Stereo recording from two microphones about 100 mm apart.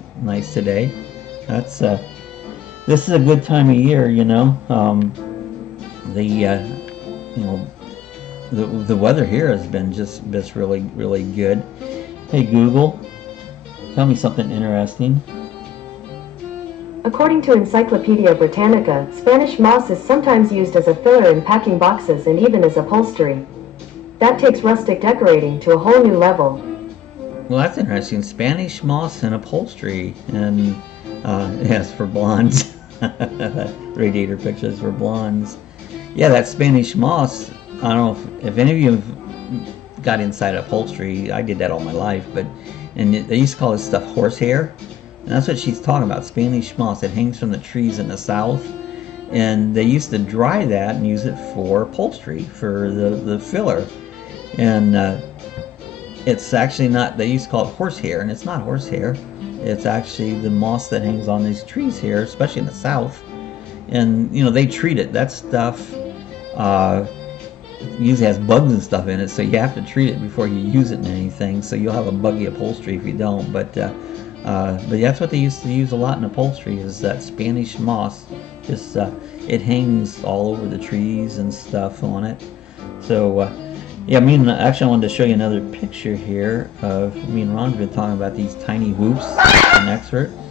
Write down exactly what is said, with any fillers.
nice today. That's uh, this is a good time of year, you know. Um, the uh, you know the the weather here has been just just really really good. Hey Google, tell me something interesting. According to Encyclopedia Britannica, Spanish moss is sometimes used as a filler in packing boxes and even as upholstery. That takes rustic decorating to a whole new level. Well, that's interesting. Spanish moss and upholstery, and uh, yes, for blondes. Radiator pictures for blondes. Yeah, that Spanish moss. I don't know if, if any of you have got inside upholstery. I did that all my life, but and they used to call this stuff horsehair. And that's what she's talking about, Spanish moss. It hangs from the trees in the south. And they used to dry that and use it for upholstery, for the, the filler. And uh, it's actually not, they used to call it horsehair, and it's not horsehair. It's actually the moss that hangs on these trees here, especially in the south. And, you know, they treat it. That stuff uh, usually has bugs and stuff in it, so you have to treat it before you use it in anything. So you'll have a buggy upholstery if you don't. But uh, Uh, but that's what they used to use a lot in upholstery, is that Spanish moss. Just uh, it hangs all over the trees and stuff on it. So uh, yeah, I mean, actually I wanted to show you another picture here of me and Ron's been talking about these tiny whoops in Expert.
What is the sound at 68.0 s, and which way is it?
Speech, 5° right (ahead or behind).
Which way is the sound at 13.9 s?
15° right (ahead or behind).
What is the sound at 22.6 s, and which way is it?
A woman's voice, 45° right (ahead or behind).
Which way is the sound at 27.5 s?
5° right (ahead or behind).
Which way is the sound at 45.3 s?
5° right (ahead or behind).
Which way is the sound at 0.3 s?
5° right (ahead or behind).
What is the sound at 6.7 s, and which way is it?
Music, 10° left (ahead or behind).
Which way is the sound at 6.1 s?
5° right (ahead or behind).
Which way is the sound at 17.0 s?
50° right (ahead or behind).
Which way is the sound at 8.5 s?
Centre (ahead or behind).